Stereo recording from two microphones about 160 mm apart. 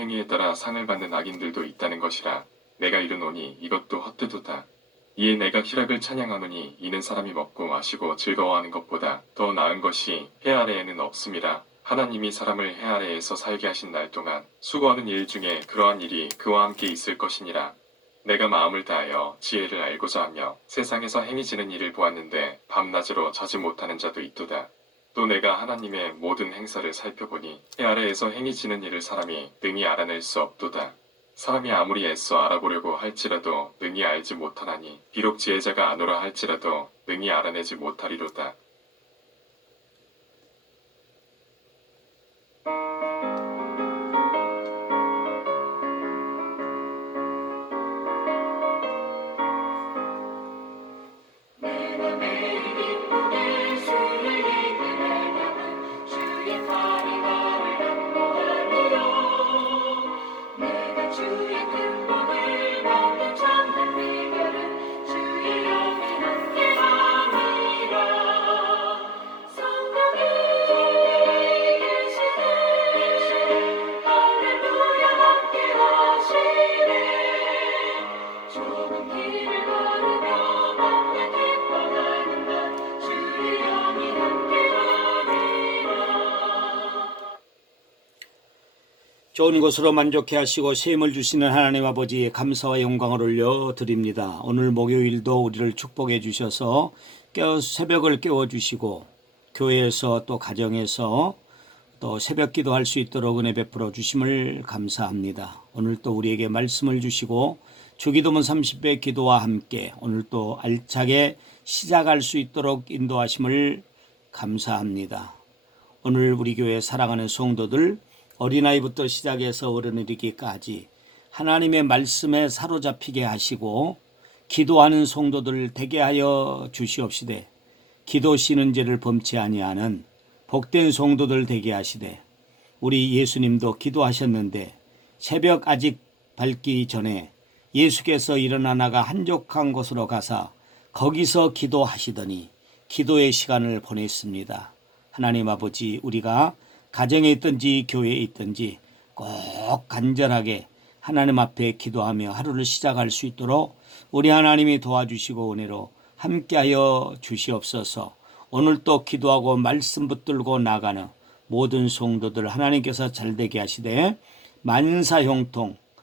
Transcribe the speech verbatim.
행위에 따라 상을 받는 악인들도 있다는 것이라. 내가 이르노니 이것도 헛되도다. 이에 내가 희락을 찬양하노니 이는 사람이 먹고 마시고 즐거워하는 것보다 더 나은 것이 해 아래에는 없음이라. 하나님이 사람을 해 아래에서 살게 하신 날 동안 수고하는 일 중에 그러한 일이 그와 함께 있을 것이니라. 내가 마음을 다하여 지혜를 알고자 하며 세상에서 행해지는 일을 보았는데 밤낮으로 자지 못하는 자도 있도다. 또 내가 하나님의 모든 행사를 살펴보니 해 아래에서 행해지는 일을 사람이 능히 알아낼 수 없도다. 사람이 아무리 애써 알아보려고 할지라도 능히 알지 못하나니 비록 지혜자가 아노라 할지라도 능히 알아내지 못하리로다. 좋은 것으로 만족해 하시고 셈을 주시는 하나님 아버지에 감사와 영광을 올려드립니다. 오늘 목요일도 우리를 축복해 주셔서 깨어 새벽을 깨워주시고 교회에서 또 가정에서 또 새벽 기도할 수 있도록 은혜 베풀어 주심을 감사합니다. 오늘 또 우리에게 말씀을 주시고 주기도문 삼십 배 기도와 함께 오늘 또 알차게 시작할 수 있도록 인도하심을 감사합니다. 오늘 우리 교회 사랑하는 성도들 어린아이부터 시작해서 어른에 이르기까지 하나님의 말씀에 사로잡히게 하시고 기도하는 성도들 되게 하여 주시옵시되 기도 쉬는 죄를 범치 아니하는 복된 성도들 되게 하시되 우리 예수님도 기도하셨는데 새벽 아직 밝기 전에 예수께서 일어나나가 한적한 곳으로 가사 거기서 기도하시더니 기도의 시간을 보냈습니다. 하나님 아버지 우리가 가정에 있든지 교회에 있든지 꼭 간절하게 하나님 앞에 기도하며 하루를 시작할 수 있도록 우리 하나님이 도와주시고 은혜로 함께하여 주시옵소서. 오늘 또 기도하고 말씀 붙들고 나가는 모든 성도들 하나님께서 잘되게 하시되 만사형통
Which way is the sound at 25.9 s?
35° right (ahead or behind).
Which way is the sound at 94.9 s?
40° right (ahead or behind).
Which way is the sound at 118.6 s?
40° right (ahead or behind).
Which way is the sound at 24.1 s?
5° left (ahead or behind).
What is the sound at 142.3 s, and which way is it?
Speech, 35° right (ahead or behind).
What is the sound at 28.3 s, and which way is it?
Speech, 5° left (ahead or behind).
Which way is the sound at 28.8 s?
30° right (ahead or behind).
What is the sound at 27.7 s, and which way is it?
Speech, 25° left (ahead or behind).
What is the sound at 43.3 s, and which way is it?
Music, 30° right (ahead or behind).